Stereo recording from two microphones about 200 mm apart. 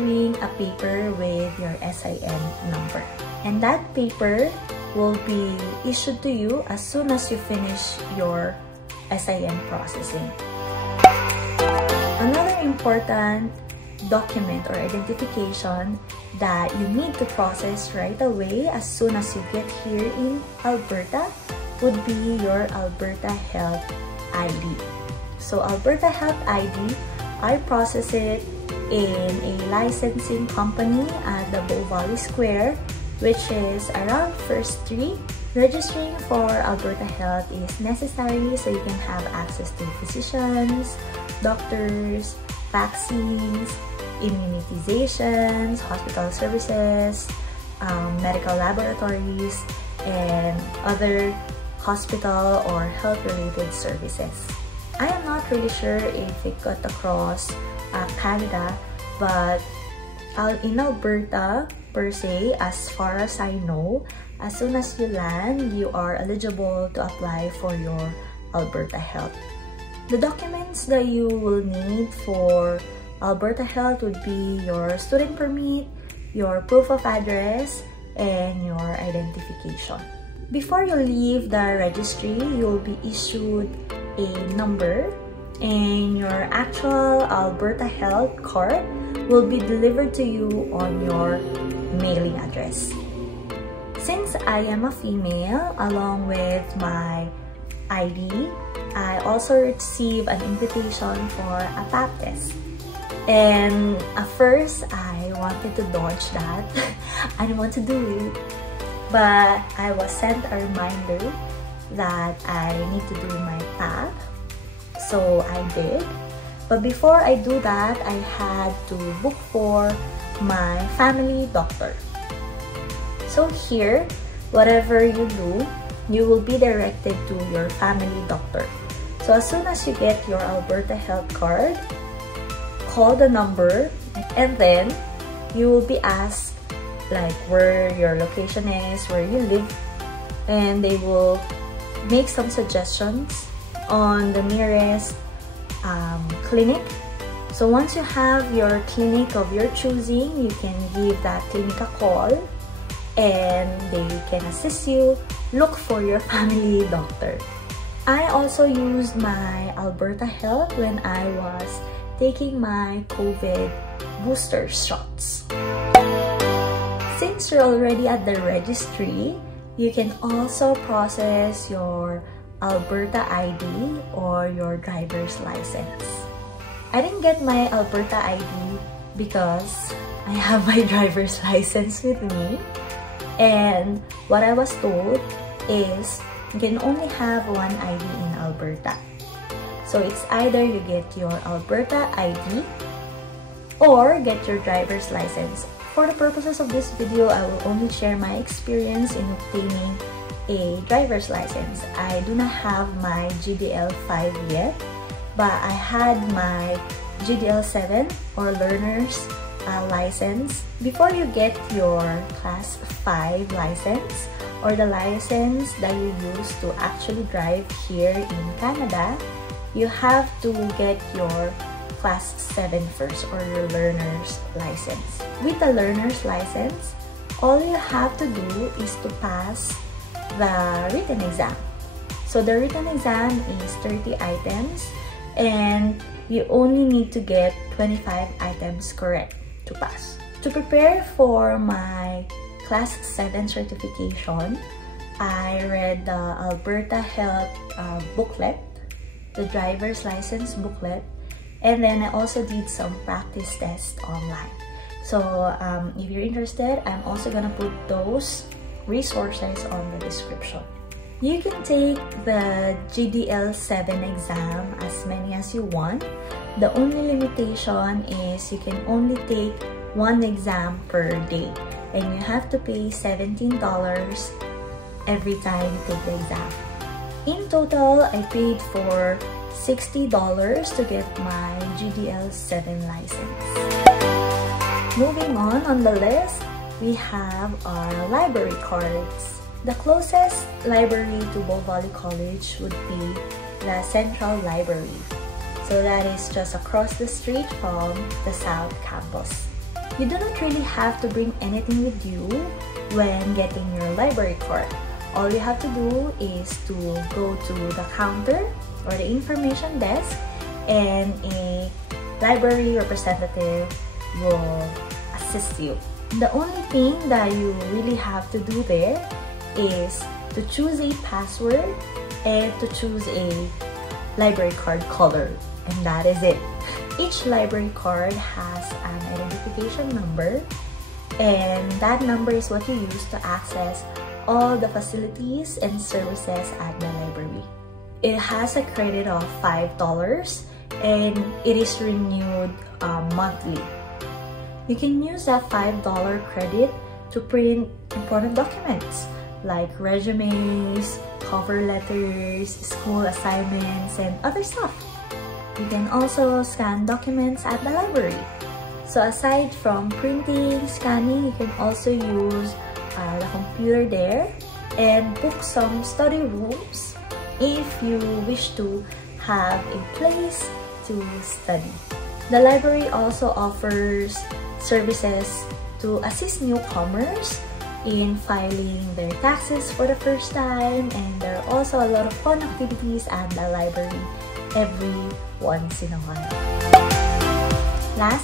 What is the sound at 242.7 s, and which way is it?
Speech, 15° left (ahead or behind).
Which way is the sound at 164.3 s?
15° left (ahead or behind).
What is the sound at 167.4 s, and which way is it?
A woman's voice, 15° left (ahead or behind).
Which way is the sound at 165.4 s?
Centre (ahead or behind).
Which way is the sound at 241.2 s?
20° left (ahead or behind).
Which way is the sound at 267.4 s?
20° left (ahead or behind).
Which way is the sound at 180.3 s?
15° left (ahead or behind).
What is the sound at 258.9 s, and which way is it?
Music, 20° left (ahead or behind).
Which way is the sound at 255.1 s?
20° left (ahead or behind).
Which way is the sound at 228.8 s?
20° left (ahead or behind).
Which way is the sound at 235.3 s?
20° left (ahead or behind).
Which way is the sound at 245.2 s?
15° left (ahead or behind).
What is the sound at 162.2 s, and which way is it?
A woman's voice, 15° left (ahead or behind).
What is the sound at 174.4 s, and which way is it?
A woman's voice, 15° left (ahead or behind).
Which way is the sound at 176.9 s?
15° left (ahead or behind).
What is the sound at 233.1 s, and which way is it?
Speech, 15° left (ahead or behind).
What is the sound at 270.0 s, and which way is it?
Music, 15° left (ahead or behind).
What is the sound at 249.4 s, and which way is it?
Speech, 15° left (ahead or behind).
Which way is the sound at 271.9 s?
20° left (ahead or behind).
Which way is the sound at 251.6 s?
15° left (ahead or behind).